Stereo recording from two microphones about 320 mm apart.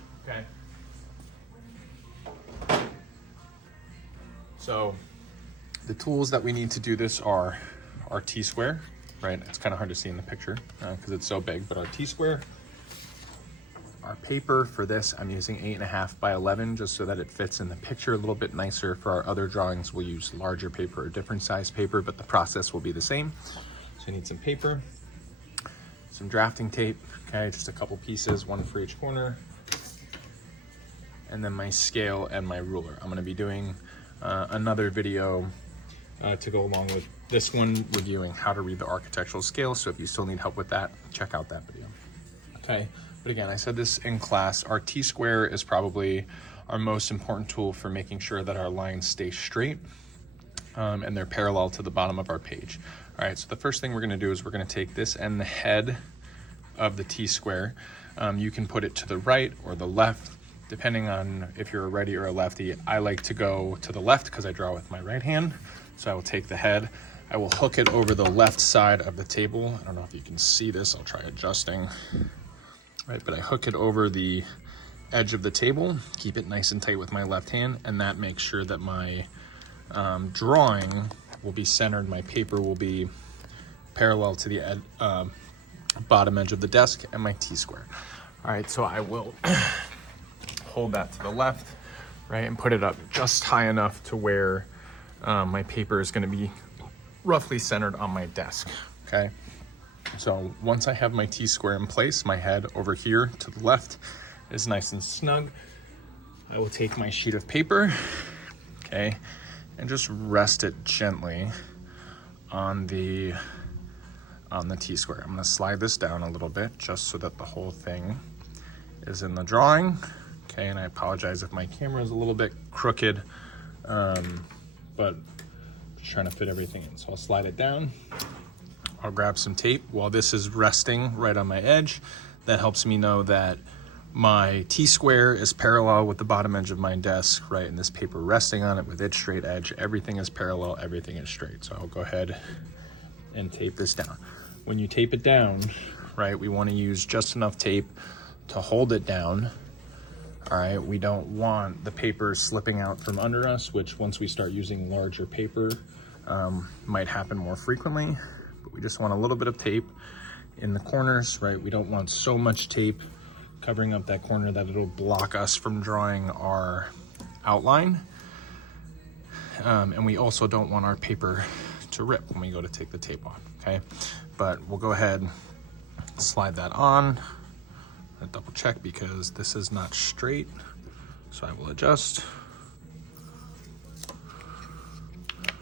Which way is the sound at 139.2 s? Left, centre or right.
Centre.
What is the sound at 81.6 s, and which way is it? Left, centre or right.
Speech, centre.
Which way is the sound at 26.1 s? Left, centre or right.
Centre.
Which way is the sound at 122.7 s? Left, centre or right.
Centre.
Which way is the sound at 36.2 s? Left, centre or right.
Left.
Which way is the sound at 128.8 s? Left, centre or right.
Centre.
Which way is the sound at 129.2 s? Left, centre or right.
Centre.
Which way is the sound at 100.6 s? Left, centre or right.
Centre.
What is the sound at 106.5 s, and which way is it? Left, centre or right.
Speech, left.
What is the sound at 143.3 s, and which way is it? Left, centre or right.
Speech, centre.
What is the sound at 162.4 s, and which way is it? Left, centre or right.
A man's voice, centre.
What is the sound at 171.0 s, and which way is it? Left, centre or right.
Speech, right.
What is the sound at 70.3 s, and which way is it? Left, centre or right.
Speech, centre.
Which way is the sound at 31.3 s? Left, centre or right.
Centre.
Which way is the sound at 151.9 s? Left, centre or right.
Centre.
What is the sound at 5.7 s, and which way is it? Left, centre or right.
Speech, centre.